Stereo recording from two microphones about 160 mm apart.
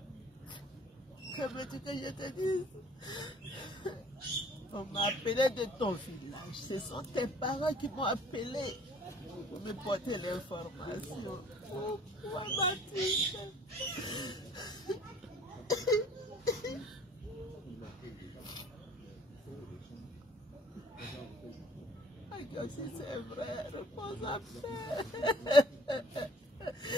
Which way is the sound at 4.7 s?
30° left (ahead or behind).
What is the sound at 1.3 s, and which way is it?
Speech, 25° left (ahead or behind).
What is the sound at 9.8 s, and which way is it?
Speech, 30° left (ahead or behind).